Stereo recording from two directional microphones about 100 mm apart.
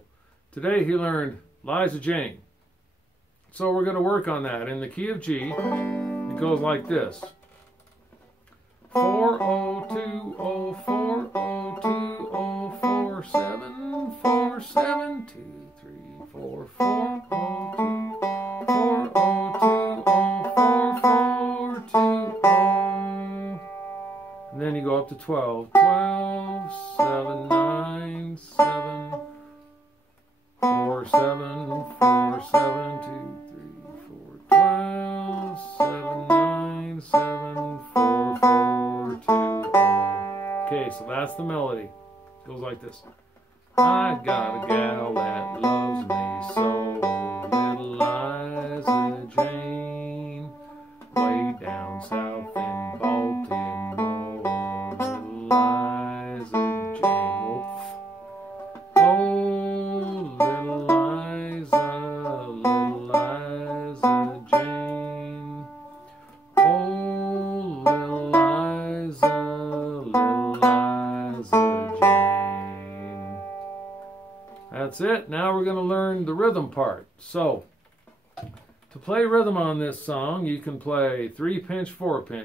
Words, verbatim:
Today he learned Liza Jane. So we're going to work on that. In the key of G, it goes like this. four oh two oh four oh two oh four seven four seven two three four four oh two four oh two oh four four two oh. And then you go up to twelve. twelve, seven, nine, seven, four, seven, four, seven, two, three, four, twelve, seven, nine, seven, four, four, two. Okay, so that's the melody. It goes like this. I got a gal that loves me so, little Liza Jane, way down south in Baltimore, little Liza Jane. Wolf. Oh, little Liza, little Liza Jane. Oh, little Liza, little Liza Jane. That's it. Now we're going to learn the rhythm part. So, to play rhythm on this song, you can play three pinch, four pinch.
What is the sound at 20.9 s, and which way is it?
Music, 25° left (ahead or behind).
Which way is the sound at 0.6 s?
10° left (ahead or behind).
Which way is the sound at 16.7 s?
25° left (ahead or behind).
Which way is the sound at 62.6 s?
20° left (ahead or behind).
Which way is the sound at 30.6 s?
25° left (ahead or behind).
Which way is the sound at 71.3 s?
25° left (ahead or behind).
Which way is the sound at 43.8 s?
10° left (ahead or behind).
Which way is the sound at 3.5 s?
15° left (ahead or behind).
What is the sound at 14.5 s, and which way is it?
Speech, 15° left (ahead or behind).